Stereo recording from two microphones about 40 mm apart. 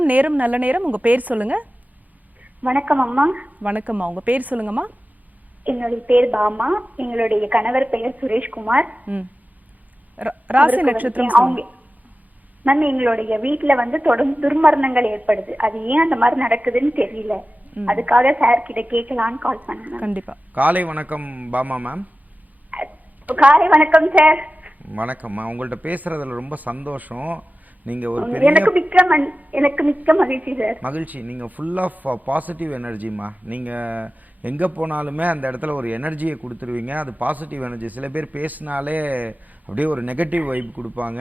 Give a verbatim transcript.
நேரம் நல்ல நேரம். உங்க பேர் சொல்லுங்க. வணக்கம் அம்மா. வணக்கம்மா. உங்க பேர் சொல்லுங்கம்மா. என்னுடைய பேர் பாமா. எங்களுடைய கணவர் பெயர் சுரேஷ்குமார். ராசி நட்சத்திரம் அவங்க மேம். எங்களுடைய வீட்டுல வந்து தொடர்ந்து துர்மரணங்கள் ஏற்படுது. அது ஏன் அந்த மாதிரி நடக்குதுன்னு தெரியல. அதுக்காக சார் கிட்ட கேட்கலான்னு கால் பண்ணேன். கண்டிப்பா. காலை வணக்கம் பாமா மேம். காலை வணக்கம் சார். வணக்கம்மா. உங்கள்ட்ட பேசுறதுல ரொம்ப சந்தோஷம். நீங்க ஒரு பெரிய எனக்கு மிக்க எனக்கு மிக்க மகிழ்ச்சி சார். மகிழ்ச்சி. நீங்க ஃபுல் ஆஃப் பாசிட்டிவ் எனர்ஜிமா. நீங்க எங்க போனாலுமே அந்த இடத்துல ஒரு எனர்ஜியை கொடுத்துருவீங்க. அது பாசிட்டிவ் எனர்ஜி. சில பேர் பேசினாலே அப்படியே ஒரு நெகட்டிவ் வைப் கொடுப்பாங்க.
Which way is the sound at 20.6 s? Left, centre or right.
Right.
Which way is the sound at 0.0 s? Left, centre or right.
Right.